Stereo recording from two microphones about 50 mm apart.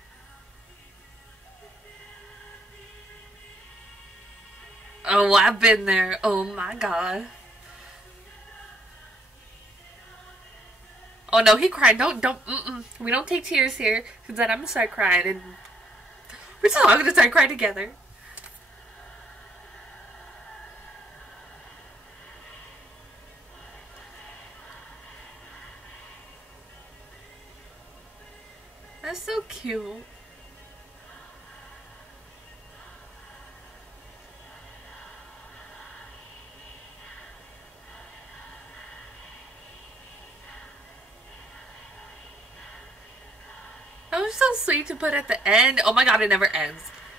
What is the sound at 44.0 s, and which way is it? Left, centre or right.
A woman's voice, centre.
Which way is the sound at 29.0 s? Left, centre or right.
Centre.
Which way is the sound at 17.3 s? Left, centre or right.
Centre.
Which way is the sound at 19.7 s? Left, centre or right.
Centre.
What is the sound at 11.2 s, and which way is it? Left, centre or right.
A woman's voice, centre.